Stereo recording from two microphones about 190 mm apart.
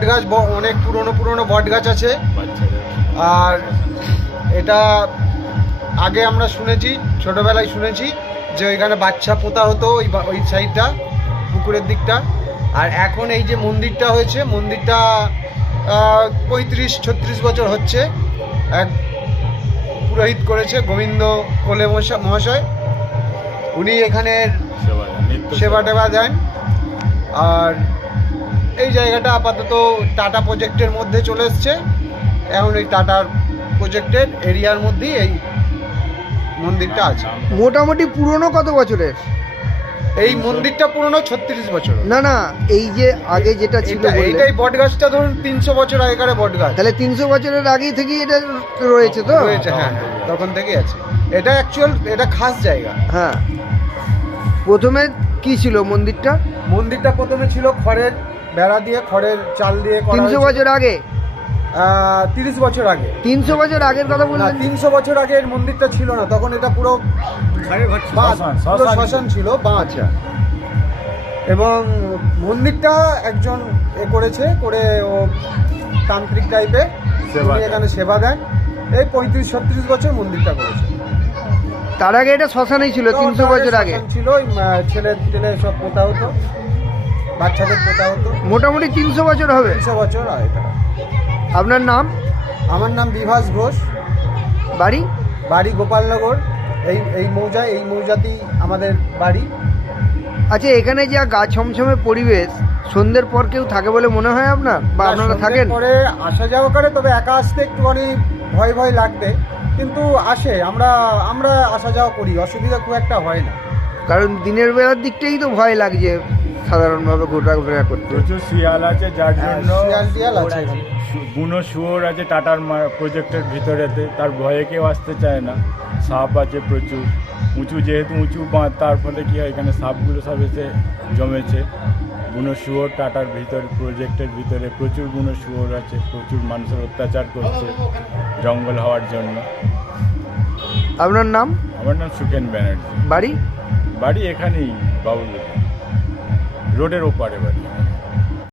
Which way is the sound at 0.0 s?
15° right (ahead or behind).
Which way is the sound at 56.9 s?
10° right (ahead or behind).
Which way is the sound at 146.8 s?
Centre (ahead or behind).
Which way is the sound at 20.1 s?
5° right (ahead or behind).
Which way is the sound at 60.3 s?
5° left (ahead or behind).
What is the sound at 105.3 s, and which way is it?
A man's voice, 5° left (ahead or behind).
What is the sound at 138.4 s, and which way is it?
A man's voice, 5° left (ahead or behind).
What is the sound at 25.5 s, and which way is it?
Speech, 15° right (ahead or behind).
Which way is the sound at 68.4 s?
20° left (ahead or behind).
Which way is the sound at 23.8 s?
15° right (ahead or behind).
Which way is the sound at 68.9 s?
15° right (ahead or behind).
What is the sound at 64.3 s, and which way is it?
Speech, 20° right (ahead or behind).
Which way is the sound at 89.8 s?
15° right (ahead or behind).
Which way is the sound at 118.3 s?
20° left (ahead or behind).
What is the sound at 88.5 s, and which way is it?
A man's voice, 5° left (ahead or behind).